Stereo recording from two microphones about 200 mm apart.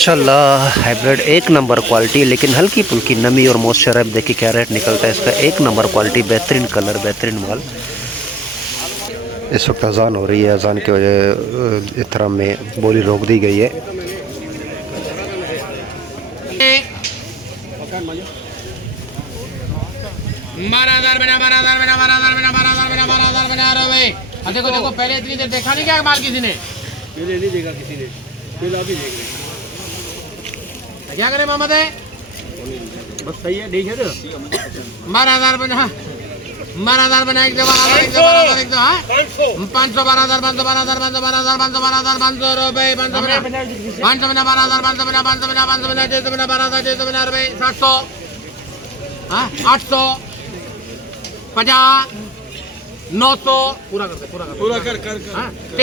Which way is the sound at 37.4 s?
20° left (ahead or behind).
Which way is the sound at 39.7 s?
20° left (ahead or behind).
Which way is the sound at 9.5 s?
25° right (ahead or behind).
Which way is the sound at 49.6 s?
15° left (ahead or behind).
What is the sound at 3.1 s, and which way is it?
Speech, 10° left (ahead or behind).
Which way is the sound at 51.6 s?
15° left (ahead or behind).